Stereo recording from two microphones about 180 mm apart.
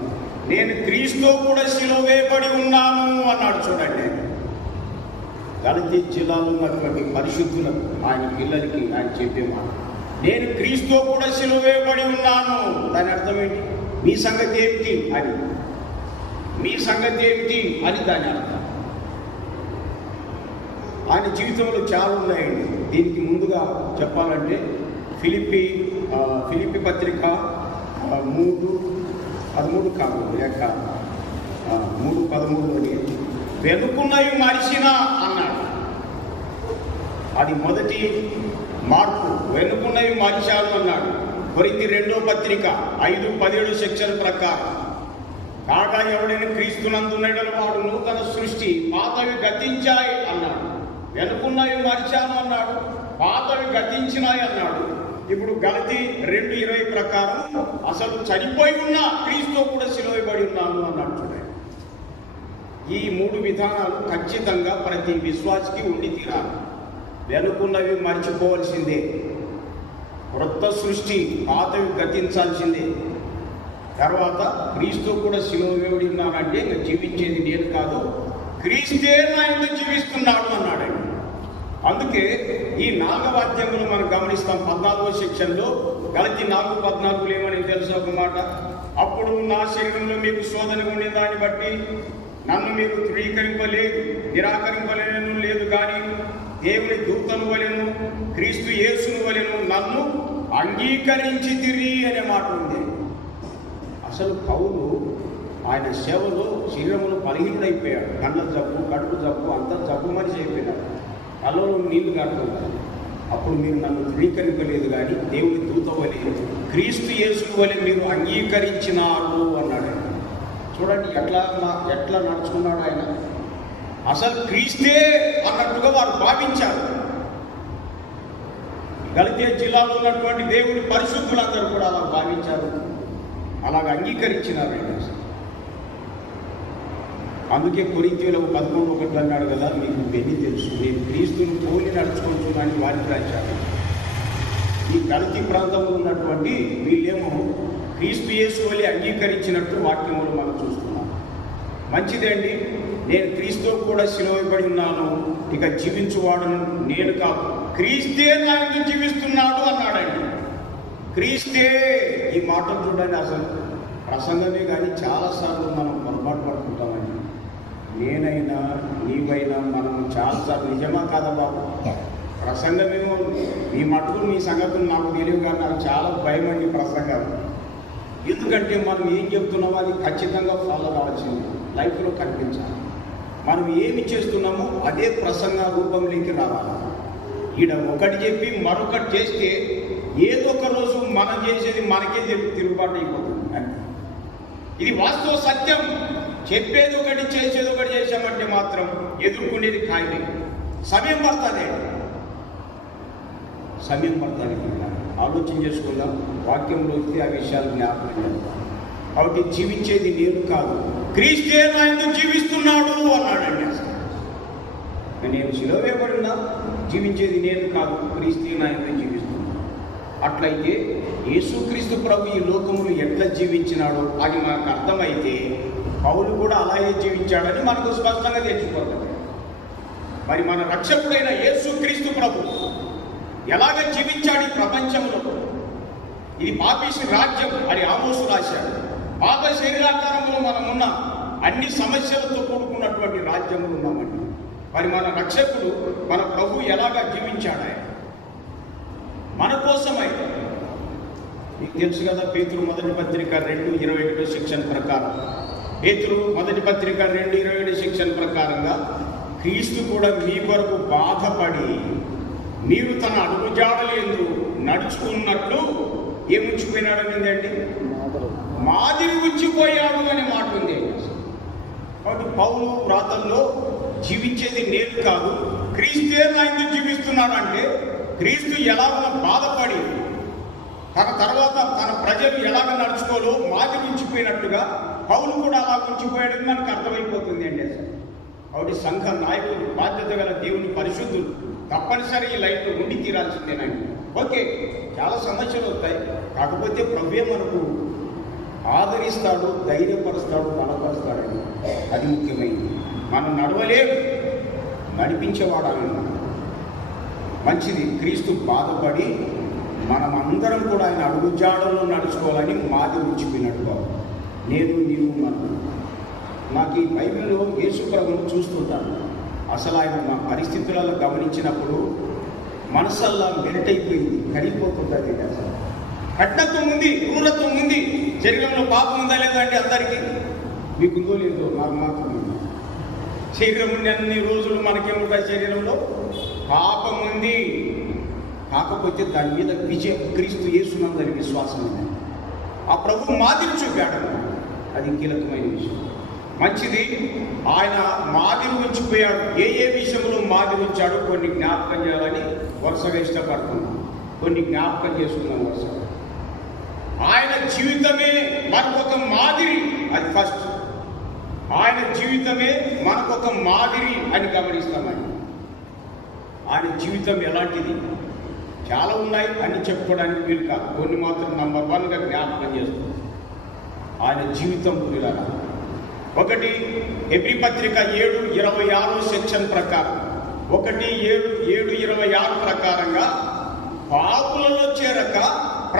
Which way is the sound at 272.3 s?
45° left (ahead or behind).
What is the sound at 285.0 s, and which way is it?
A man's voice, 45° left (ahead or behind).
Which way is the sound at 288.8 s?
45° left (ahead or behind).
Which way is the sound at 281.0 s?
45° left (ahead or behind).